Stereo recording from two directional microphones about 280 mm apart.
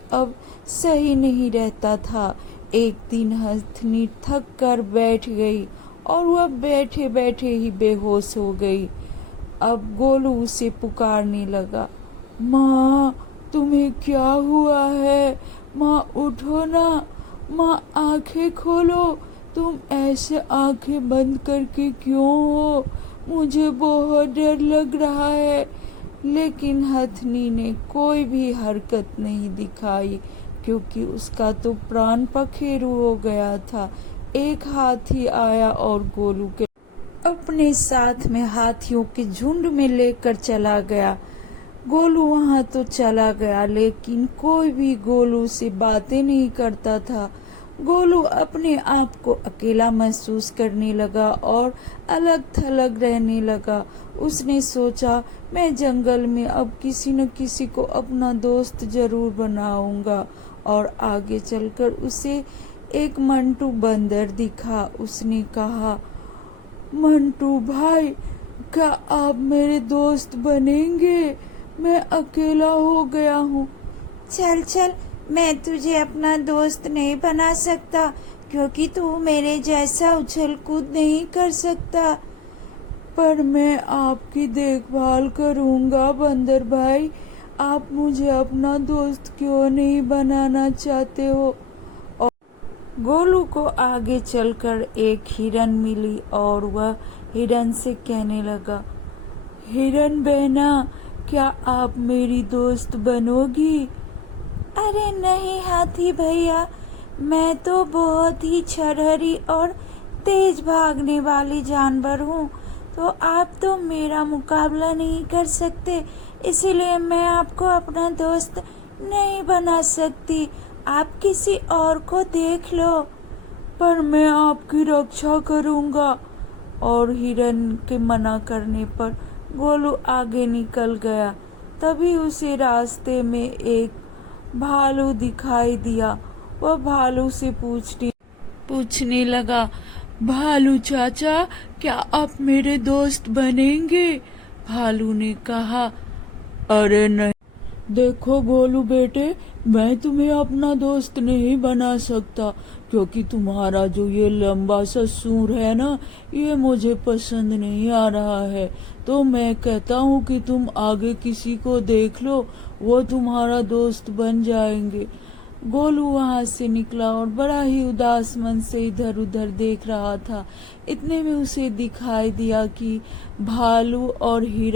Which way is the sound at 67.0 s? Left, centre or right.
Left.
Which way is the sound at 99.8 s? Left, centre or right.
Left.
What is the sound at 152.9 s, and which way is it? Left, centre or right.
Speech, centre.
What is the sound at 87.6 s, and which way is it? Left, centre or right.
Speech, left.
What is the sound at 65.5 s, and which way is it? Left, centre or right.
Speech, left.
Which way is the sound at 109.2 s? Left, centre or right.
Left.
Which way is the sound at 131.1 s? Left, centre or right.
Left.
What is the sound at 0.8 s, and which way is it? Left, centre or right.
Speech, left.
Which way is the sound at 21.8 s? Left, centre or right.
Left.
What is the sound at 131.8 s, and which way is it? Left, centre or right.
A woman's voice, left.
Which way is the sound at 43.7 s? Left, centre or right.
Left.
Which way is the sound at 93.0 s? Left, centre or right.
Left.